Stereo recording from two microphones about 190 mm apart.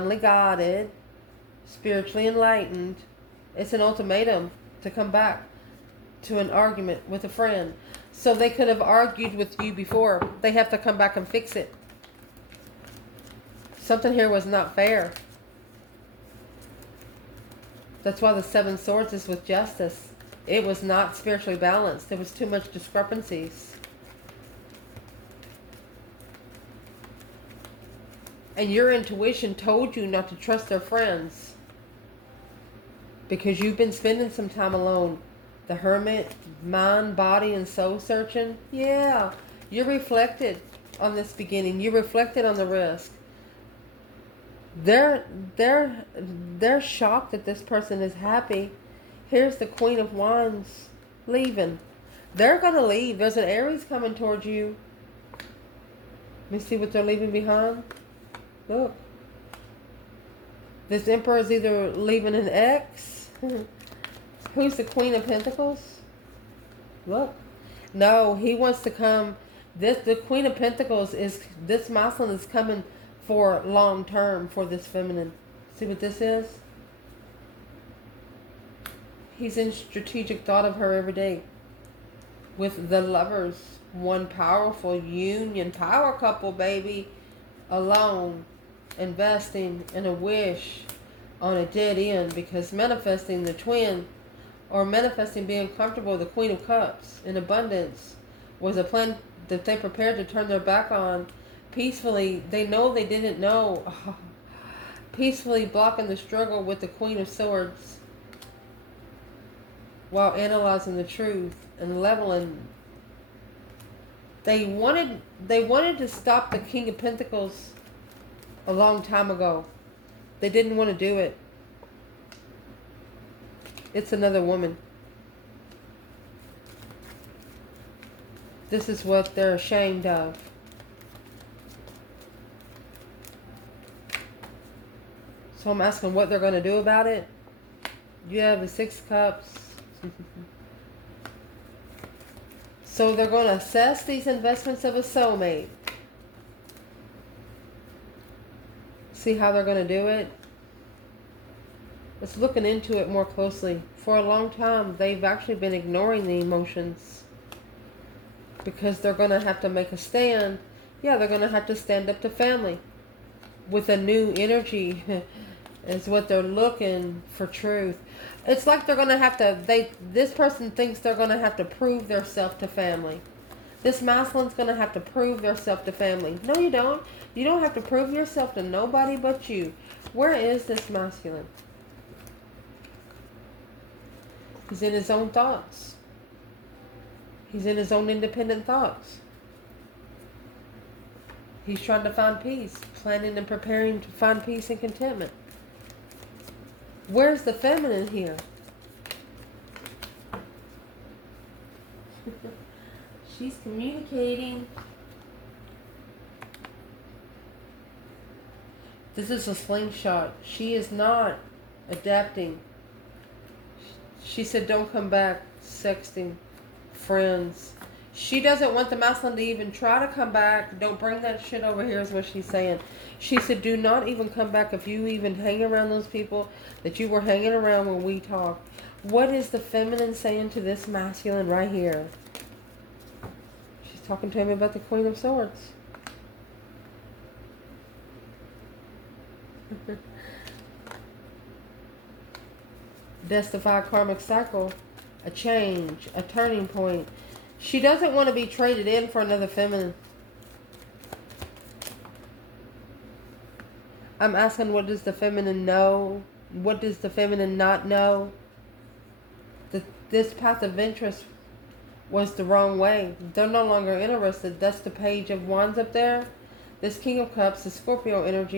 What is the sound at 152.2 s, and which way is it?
A woman's voice, 55° left (ahead or behind).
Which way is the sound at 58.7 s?
50° left (ahead or behind).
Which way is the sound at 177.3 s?
50° left (ahead or behind).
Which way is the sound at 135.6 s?
55° left (ahead or behind).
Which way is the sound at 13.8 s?
55° left (ahead or behind).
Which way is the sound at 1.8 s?
55° left (ahead or behind).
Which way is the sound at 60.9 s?
50° left (ahead or behind).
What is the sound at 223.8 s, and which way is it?
A woman's voice, 55° left (ahead or behind).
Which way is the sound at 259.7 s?
50° left (ahead or behind).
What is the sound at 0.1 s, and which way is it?
Speech, 50° left (ahead or behind).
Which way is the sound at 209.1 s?
50° left (ahead or behind).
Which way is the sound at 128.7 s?
55° left (ahead or behind).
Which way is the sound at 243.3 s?
45° left (ahead or behind).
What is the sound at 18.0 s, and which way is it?
Speech, 55° left (ahead or behind).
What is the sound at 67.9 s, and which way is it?
Speech, 50° left (ahead or behind).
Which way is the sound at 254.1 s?
55° left (ahead or behind).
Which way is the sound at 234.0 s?
55° left (ahead or behind).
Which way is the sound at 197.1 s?
50° left (ahead or behind).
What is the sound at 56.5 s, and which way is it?
Speech, 50° left (ahead or behind).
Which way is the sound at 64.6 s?
45° left (ahead or behind).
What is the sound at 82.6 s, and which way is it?
Speech, 55° left (ahead or behind).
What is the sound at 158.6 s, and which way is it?
A woman's voice, 55° left (ahead or behind).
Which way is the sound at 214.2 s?
55° left (ahead or behind).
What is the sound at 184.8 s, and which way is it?
Speech, 50° left (ahead or behind).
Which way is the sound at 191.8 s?
55° left (ahead or behind).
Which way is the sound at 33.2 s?
50° left (ahead or behind).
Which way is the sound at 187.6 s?
50° left (ahead or behind).